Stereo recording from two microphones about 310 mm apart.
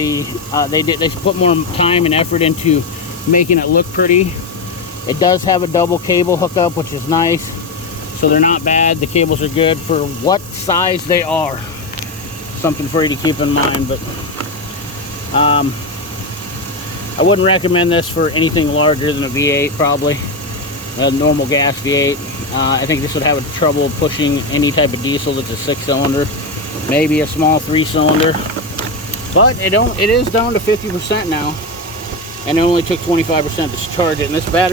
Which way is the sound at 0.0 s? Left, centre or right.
Centre.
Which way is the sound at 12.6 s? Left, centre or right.
Centre.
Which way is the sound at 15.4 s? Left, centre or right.
Centre.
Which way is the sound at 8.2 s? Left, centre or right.
Left.